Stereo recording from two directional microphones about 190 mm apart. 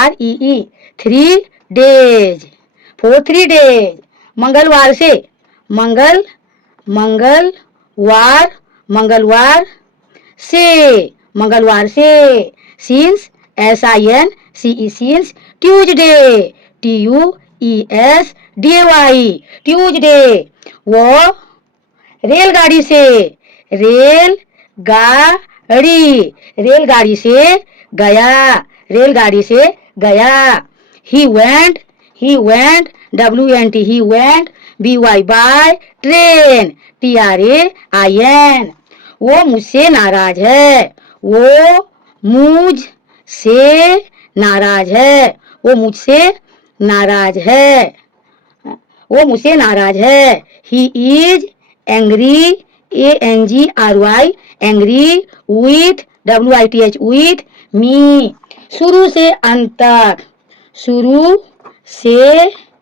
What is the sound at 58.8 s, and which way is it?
Speech, 30° left (ahead or behind).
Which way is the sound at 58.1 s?
45° left (ahead or behind).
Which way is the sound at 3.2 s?
40° left (ahead or behind).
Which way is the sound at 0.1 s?
55° left (ahead or behind).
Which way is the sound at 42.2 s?
50° left (ahead or behind).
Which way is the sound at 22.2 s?
45° left (ahead or behind).